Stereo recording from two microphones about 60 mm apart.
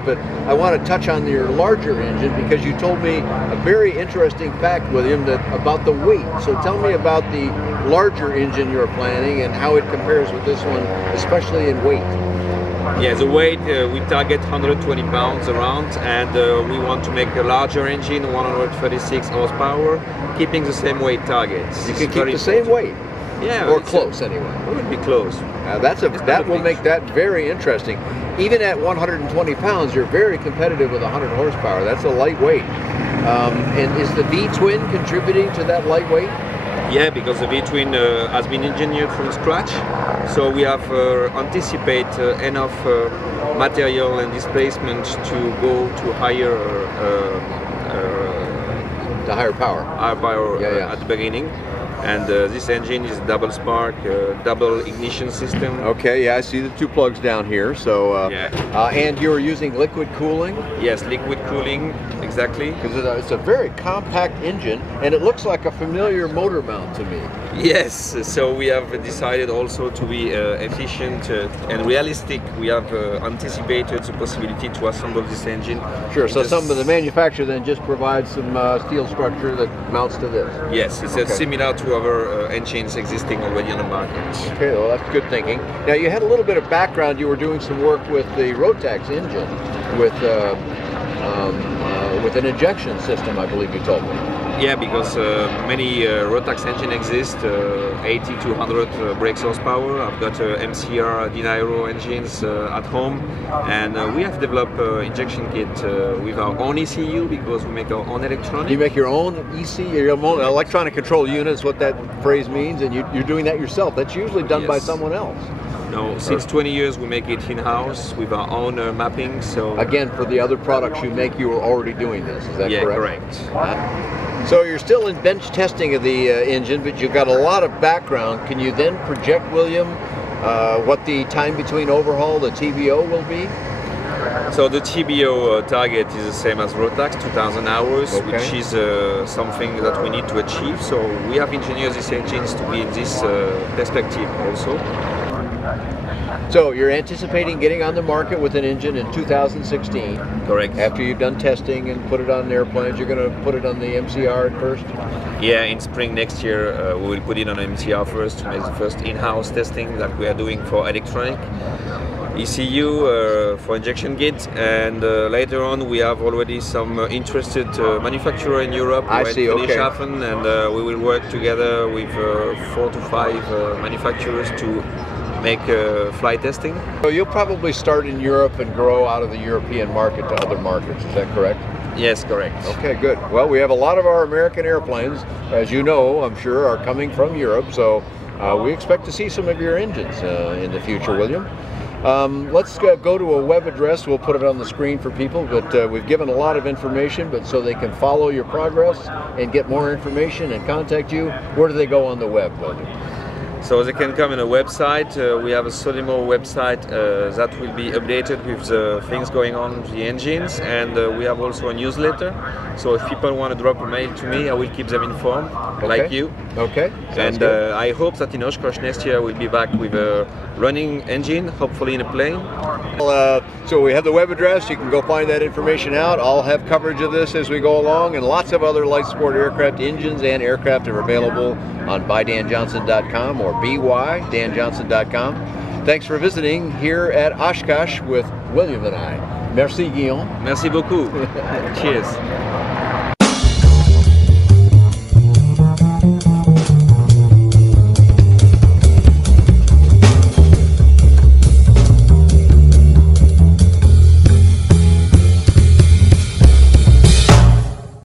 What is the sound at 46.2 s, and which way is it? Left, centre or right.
Speech, centre.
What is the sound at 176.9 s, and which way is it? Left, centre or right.
Speech, centre.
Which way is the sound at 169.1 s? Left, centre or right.
Centre.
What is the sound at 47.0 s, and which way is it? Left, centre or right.
Vehicle, centre.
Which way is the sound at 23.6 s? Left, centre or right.
Centre.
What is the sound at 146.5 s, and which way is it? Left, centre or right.
Speech, centre.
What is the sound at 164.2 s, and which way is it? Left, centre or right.
Speech, centre.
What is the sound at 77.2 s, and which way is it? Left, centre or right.
Speech, centre.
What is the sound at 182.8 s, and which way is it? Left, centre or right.
Speech, centre.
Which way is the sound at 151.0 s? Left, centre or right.
Centre.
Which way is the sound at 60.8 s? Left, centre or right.
Centre.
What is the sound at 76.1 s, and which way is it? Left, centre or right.
Speech, centre.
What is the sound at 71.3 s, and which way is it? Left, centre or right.
Speech, centre.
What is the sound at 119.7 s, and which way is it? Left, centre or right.
Speech, centre.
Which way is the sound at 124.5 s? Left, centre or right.
Centre.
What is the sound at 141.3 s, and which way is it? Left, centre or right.
Speech, centre.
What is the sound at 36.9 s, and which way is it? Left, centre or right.
Speech, centre.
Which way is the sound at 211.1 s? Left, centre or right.
Centre.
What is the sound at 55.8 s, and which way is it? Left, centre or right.
Speech, centre.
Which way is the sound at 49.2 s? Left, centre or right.
Centre.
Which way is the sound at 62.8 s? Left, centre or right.
Centre.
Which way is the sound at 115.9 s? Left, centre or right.
Centre.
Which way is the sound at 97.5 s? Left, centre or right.
Centre.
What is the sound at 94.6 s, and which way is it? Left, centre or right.
Speech, centre.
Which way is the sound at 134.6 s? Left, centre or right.
Centre.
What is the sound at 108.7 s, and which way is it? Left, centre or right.
Speech, centre.